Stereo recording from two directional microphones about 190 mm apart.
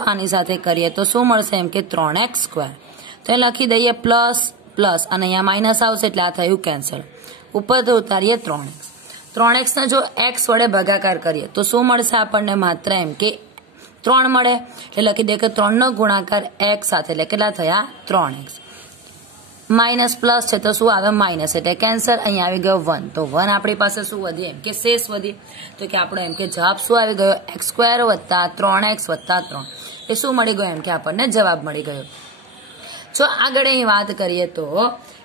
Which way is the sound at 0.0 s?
20° right (ahead or behind).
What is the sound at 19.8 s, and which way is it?
Speech, 20° right (ahead or behind).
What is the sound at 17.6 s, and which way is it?
Speech, 20° right (ahead or behind).